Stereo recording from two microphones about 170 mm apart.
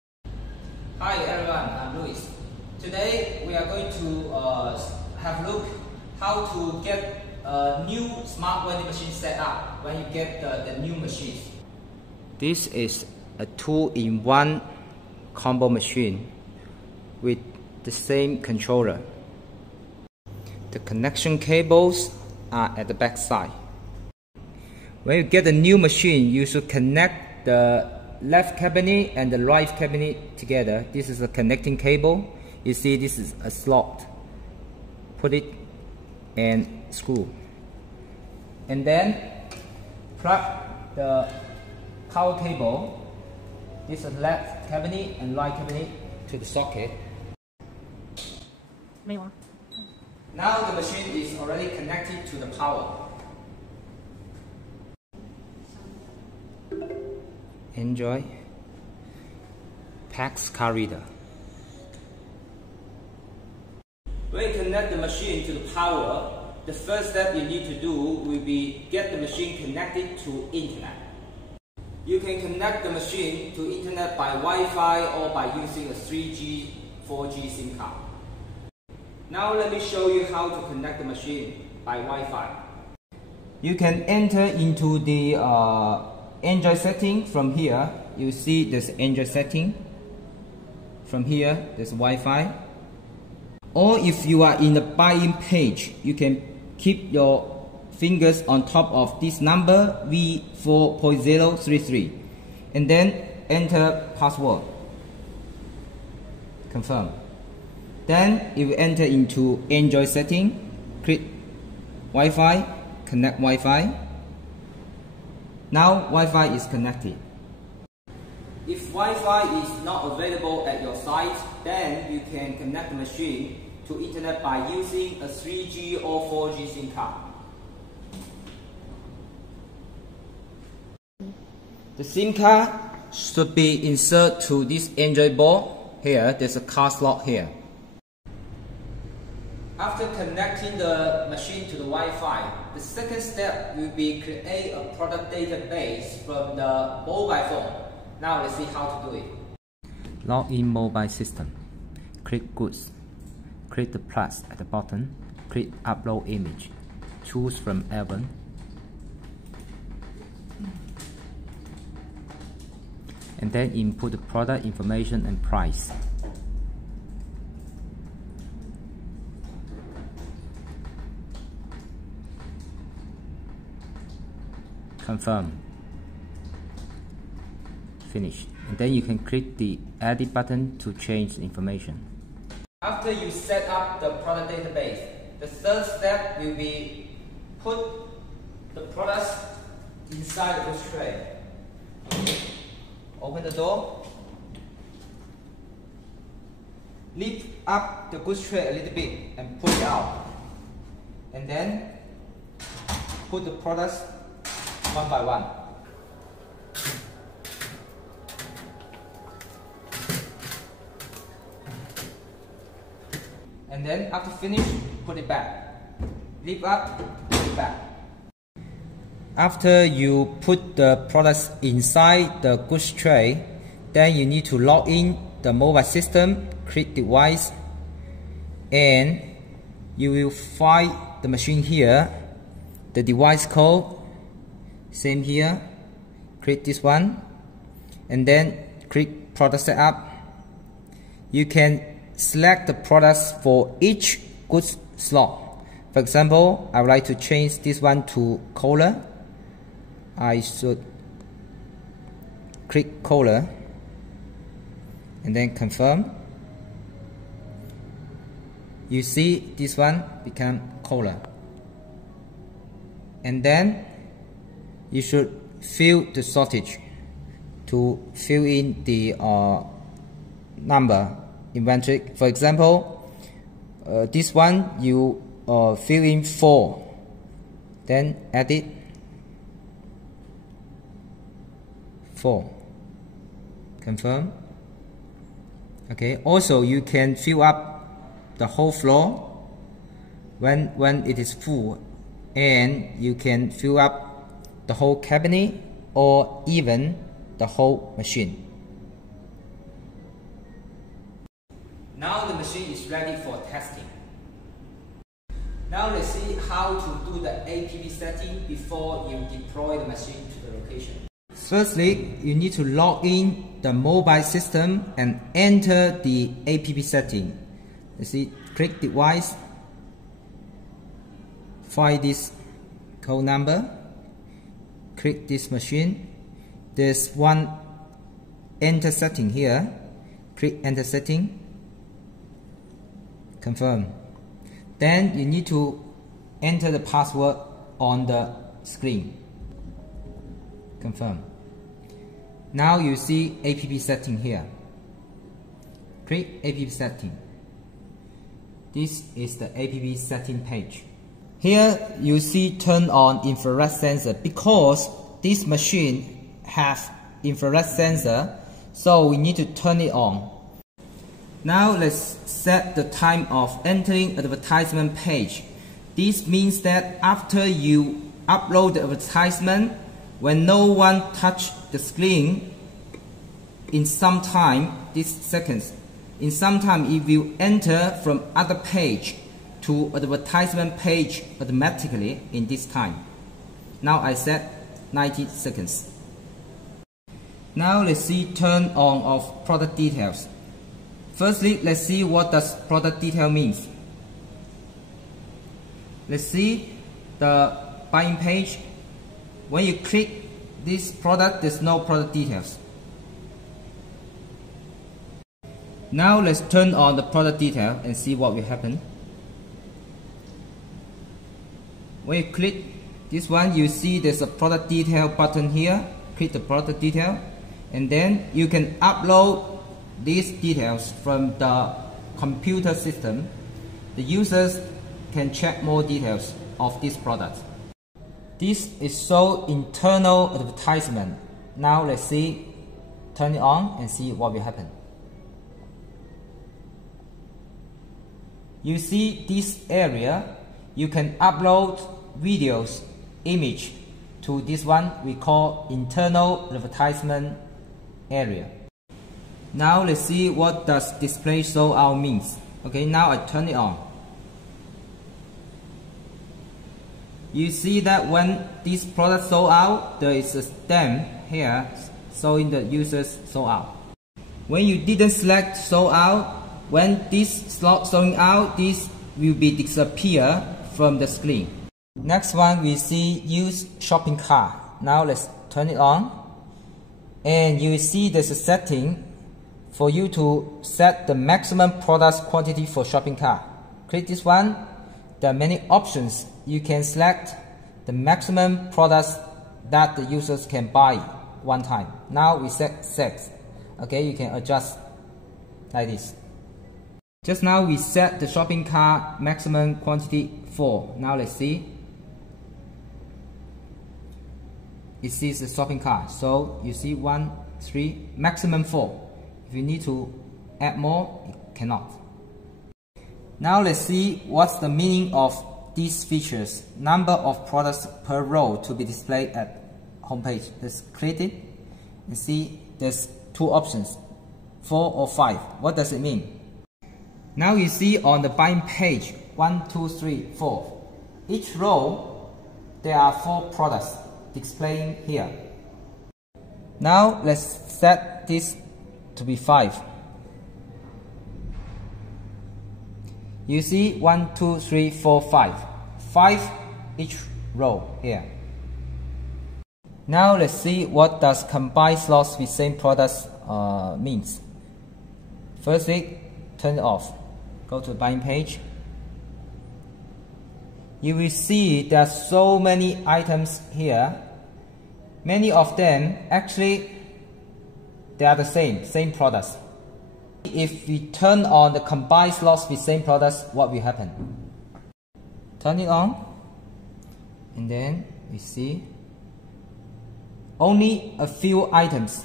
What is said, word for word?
Hi everyone, I'm Luis. Today we are going to uh, have a look how to get a new smart vending machine set up when you get the, the new machines. This is a two-in-one combo machine with the same controller. The connection cables are at the back side. When you get a new machine, you should connect the left cabinet and the right cabinet together. This is a connecting cable. You see, this is a slot. Put it and screw. And then plug the power cable. This is left cabinet and right cabinet to the socket. Now the machine is already connected to the power. Enjoy PAX card reader. When you connect the machine to the power, the first step you need to do will be get the machine connected to internet. You can connect the machine to internet by Wi-Fi or by using a three G, four G SIM card. Now let me show you how to connect the machine by Wi-Fi. You can enter into the uh, Android setting from here. You see this Android setting. From here, there's Wi-Fi. Or if you are in the buy-in page, you can keep your fingers on top of this number V four point zero three three and then enter password. Confirm. Then you will enter into Android setting, click Wi-Fi, connect Wi-Fi. Now Wi-Fi is connected. If Wi-Fi is not available at your site, then you can connect the machine to internet by using a three G or four G SIM card. The SIM card should be inserted to this Android board. Here, there's a card slot here. After connecting the machine to the Wi-Fi, the second step will be create a product database from the mobile phone. Now let's see how to do it. Log in mobile system. Click Goods. Click the plus at the bottom, click Upload Image, choose from Album. And then input the product information and price. Confirm. Finish. And then you can click the Edit button to change the information. After you set up the product database, the third step will be put the products inside the tray. Okay. Open the door. Lift up the goods tray a little bit and pull it out. And then put the products one by one. And then after finish, put it back. Lift up, put it back. After you put the products inside the goods tray, then you need to log in the mobile system, click device, and you will find the machine here, the device code, same here, click this one, and then click product setup. You can select the products for each goods slot. For example, I would like to change this one to cola. I should click cola and then confirm. You see this one become cola. And then you should fill the shortage to fill in the uh, number inventory. For example, uh, this one you uh, fill in four, then edit four, confirm. Okay. Also, you can fill up the whole floor when when it is full, and you can fill up the whole cabinet or even the whole machine. Now the machine is ready for testing. Now let's see how to do the A P B setting before you deploy the machine to the location. Firstly, you need to log in the mobile system and enter the A P B setting. You see, click device, find this code number, click this machine. There's one enter setting here. Click enter setting, confirm. Then you need to enter the password on the screen. Confirm. Now you see A P B setting here. Click A P B setting. This is the A P B setting page. Here you see turn on infrared sensor because this machine have infrared sensor, so we need to turn it on. Now let's set the time of entering advertisement page. This means that after you upload the advertisement, when no one touch the screen, in some time, this seconds, in some time it will enter from other page to advertisement page automatically in this time. Now I set ninety seconds. Now let's see turn on of product details. Firstly, let's see what does product detail means. Let's see the buying page. When you click this product, there's no product details. Now let's turn on the product detail and see what will happen. When you click this one, you see there's a product detail button here. Click the product detail, and then you can upload these details from the computer system. The users can check more details of this product. This is so internal advertisement. Now let's see, turn it on and see what will happen. You see this area, you can upload videos, image to this one we call internal advertisement area. Now let's see what does display show out means. Okay, now I turn it on. You see that when this product sold out, there is a stamp here showing the users sold out. When you didn't select sold out, when this slot showing out, this will be disappear from the screen. Next one we see use shopping cart. Now let's turn it on, and you see there's a setting for you to set the maximum product quantity for shopping cart. Click this one. There are many options. You can select the maximum products that the users can buy one time. Now we set six. Okay, you can adjust like this. Just now we set the shopping cart maximum quantity four. Now let's see. It sees the shopping cart. So you see one, three, maximum four. If you need to add more, it cannot. Now let's see what's the meaning of these features. Number of products per row to be displayed at homepage. Let's click it and see there's two options, four or five. What does it mean? Now you see on the buying page, one, two, three, four. Each row, there are four products displaying here. Now let's set this to be five. You see one, two, three, four, five. Five each row here. Now let's see what does combined slots with same products uh, means. Firstly, turn it off. Go to the buying page. You will see there are so many items here. Many of them actually they are the same, same products. If we turn on the combined slots with same products, what will happen? Turn it on, and then we see only a few items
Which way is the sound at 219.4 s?
90° left.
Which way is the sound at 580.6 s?
50° left (ahead or behind).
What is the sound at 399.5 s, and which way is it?
A man's voice, 55° left (ahead or behind).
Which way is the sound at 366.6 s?
50° left (ahead or behind).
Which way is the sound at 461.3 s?
55° left (ahead or behind).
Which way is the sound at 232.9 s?
65° left (ahead or behind).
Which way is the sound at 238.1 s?
70° left (ahead or behind).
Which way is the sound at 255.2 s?
65° left (ahead or behind).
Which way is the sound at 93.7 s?
60° left (ahead or behind).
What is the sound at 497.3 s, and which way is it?
A man's voice, 60° left (ahead or behind).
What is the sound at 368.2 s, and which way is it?
A man's voice, 50° left (ahead or behind).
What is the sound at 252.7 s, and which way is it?
Speech, 70° left (ahead or behind).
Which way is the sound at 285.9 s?
90° left.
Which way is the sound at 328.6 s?
85° left.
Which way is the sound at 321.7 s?
65° left (ahead or behind).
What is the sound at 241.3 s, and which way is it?
Speech, 70° left (ahead or behind).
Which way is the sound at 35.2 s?
80° right.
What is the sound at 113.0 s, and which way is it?
A man's voice, 55° left (ahead or behind).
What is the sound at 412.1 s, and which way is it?
A man's voice, 55° left (ahead or behind).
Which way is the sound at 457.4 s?
60° left (ahead or behind).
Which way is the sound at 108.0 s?
50° left (ahead or behind).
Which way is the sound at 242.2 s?
90° left.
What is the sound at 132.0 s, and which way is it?
Speech, 35° left (ahead or behind).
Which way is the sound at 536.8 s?
30° left (ahead or behind).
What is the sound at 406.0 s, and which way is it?
Speech, 50° left (ahead or behind).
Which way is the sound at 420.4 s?
45° left (ahead or behind).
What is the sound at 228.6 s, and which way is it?
Mantra, 90° left.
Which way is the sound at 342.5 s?
70° left (ahead or behind).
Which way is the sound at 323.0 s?
85° left.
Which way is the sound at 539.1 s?
45° left (ahead or behind).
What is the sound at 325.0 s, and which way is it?
Speech, 80° left.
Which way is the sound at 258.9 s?
70° left (ahead or behind).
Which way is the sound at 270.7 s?
55° left (ahead or behind).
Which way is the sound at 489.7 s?
35° left (ahead or behind).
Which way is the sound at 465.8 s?
55° left (ahead or behind).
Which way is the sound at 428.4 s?
40° left (ahead or behind).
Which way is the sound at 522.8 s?
35° left (ahead or behind).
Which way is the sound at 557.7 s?
45° left (ahead or behind).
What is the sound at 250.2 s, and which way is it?
Speech, 75° left (ahead or behind).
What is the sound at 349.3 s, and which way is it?
A man's voice, 55° left (ahead or behind).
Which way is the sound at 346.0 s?
70° left (ahead or behind).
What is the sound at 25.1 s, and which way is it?
A man's voice, 75° right (ahead or behind).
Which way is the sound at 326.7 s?
75° left (ahead or behind).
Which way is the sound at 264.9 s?
70° left (ahead or behind).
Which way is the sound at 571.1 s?
55° left (ahead or behind).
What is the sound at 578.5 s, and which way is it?
Speech, 60° left (ahead or behind).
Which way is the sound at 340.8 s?
50° left (ahead or behind).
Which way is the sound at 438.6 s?
40° left (ahead or behind).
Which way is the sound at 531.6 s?
15° left (ahead or behind).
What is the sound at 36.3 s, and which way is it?
Speech, 90° right.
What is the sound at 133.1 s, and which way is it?
A man's voice, 65° left (ahead or behind).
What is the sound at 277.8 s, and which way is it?
A man's voice, 60° left (ahead or behind).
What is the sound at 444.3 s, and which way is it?
A man's voice, 35° left (ahead or behind).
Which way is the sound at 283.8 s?
90° left.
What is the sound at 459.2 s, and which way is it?
Speech, 55° left (ahead or behind).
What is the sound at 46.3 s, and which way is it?
Speech, 60° right (ahead or behind).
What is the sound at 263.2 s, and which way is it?
A man's voice, 70° left (ahead or behind).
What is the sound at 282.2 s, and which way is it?
Speech, 70° left (ahead or behind).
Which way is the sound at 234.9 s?
65° left (ahead or behind).